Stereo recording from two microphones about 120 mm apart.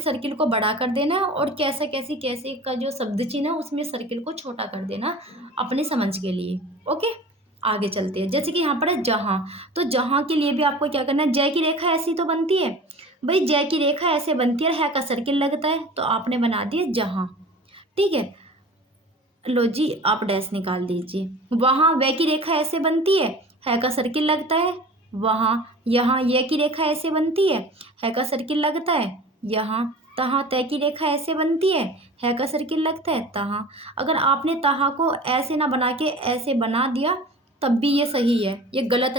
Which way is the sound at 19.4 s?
55° right (ahead or behind).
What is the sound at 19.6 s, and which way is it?
Speech, 55° right (ahead or behind).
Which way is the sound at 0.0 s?
50° right (ahead or behind).